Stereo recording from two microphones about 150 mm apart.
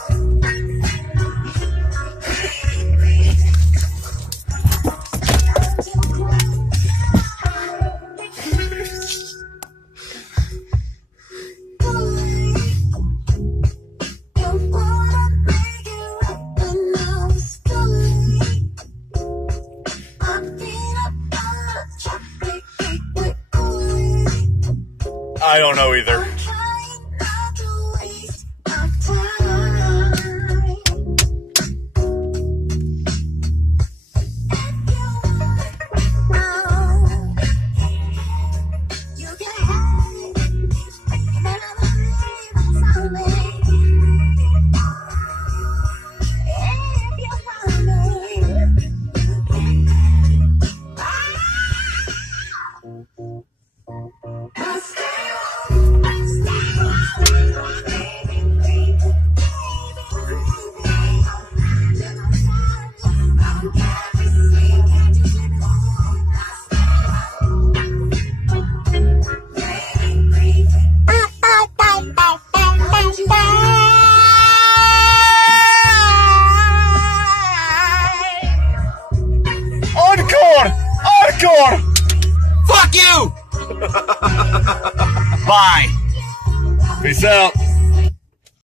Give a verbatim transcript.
I don't know either. Fuck you! Bye. Peace out.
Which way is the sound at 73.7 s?
40° right (ahead or behind).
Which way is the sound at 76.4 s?
35° right (ahead or behind).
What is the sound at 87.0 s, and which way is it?
Music, 15° left (ahead or behind).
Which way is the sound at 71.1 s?
20° right (ahead or behind).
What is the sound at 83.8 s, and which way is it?
Music, 20° left (ahead or behind).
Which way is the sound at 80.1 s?
15° left (ahead or behind).